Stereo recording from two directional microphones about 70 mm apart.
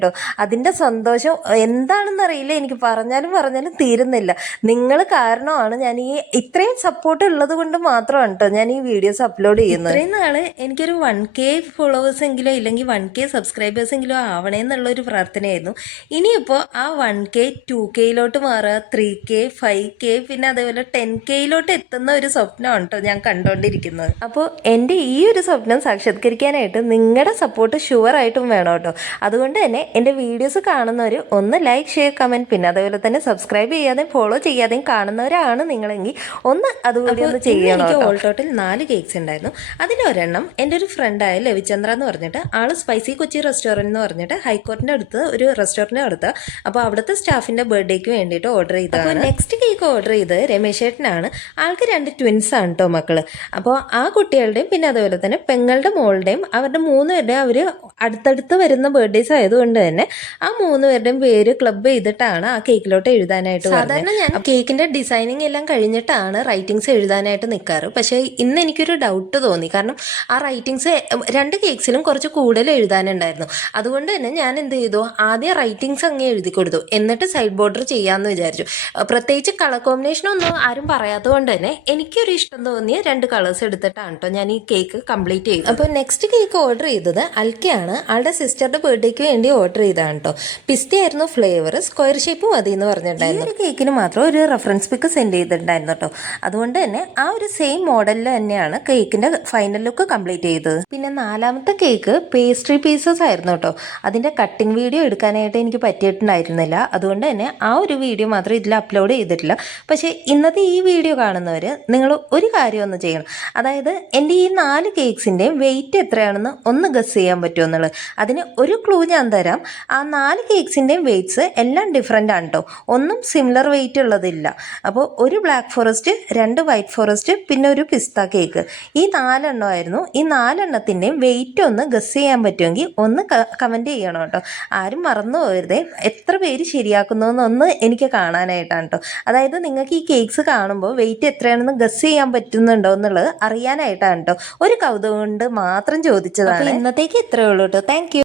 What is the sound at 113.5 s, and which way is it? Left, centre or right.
A woman's voice, right.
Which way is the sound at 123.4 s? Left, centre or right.
Centre.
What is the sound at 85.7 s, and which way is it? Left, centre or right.
A woman's voice, right.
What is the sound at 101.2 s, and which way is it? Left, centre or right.
A woman's voice, right.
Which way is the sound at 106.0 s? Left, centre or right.
Right.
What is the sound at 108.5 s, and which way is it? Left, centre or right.
A woman's voice, centre.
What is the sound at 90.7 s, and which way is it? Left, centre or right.
A woman's voice, right.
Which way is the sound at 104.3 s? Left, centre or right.
Right.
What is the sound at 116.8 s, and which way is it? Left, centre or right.
A woman's voice, left.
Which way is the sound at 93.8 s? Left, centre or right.
Right.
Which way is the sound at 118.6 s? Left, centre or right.
Right.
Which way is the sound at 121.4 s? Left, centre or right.
Centre.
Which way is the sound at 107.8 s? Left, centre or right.
Centre.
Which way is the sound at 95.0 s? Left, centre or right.
Right.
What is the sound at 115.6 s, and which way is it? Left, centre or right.
Speech, centre.